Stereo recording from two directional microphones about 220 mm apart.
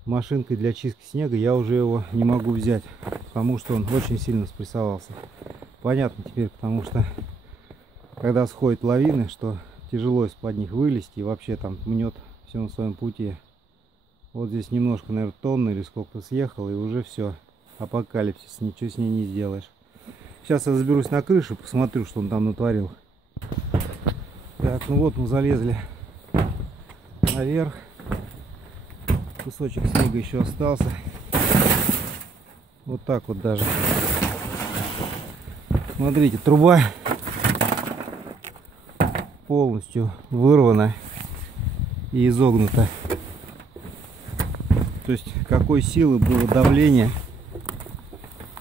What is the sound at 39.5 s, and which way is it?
Speech, 15° right (ahead or behind).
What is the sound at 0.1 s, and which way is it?
Speech, 5° right (ahead or behind).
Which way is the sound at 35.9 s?
10° right (ahead or behind).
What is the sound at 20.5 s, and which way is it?
Speech, centre (ahead or behind).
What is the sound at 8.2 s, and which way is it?
Speech, 5° right (ahead or behind).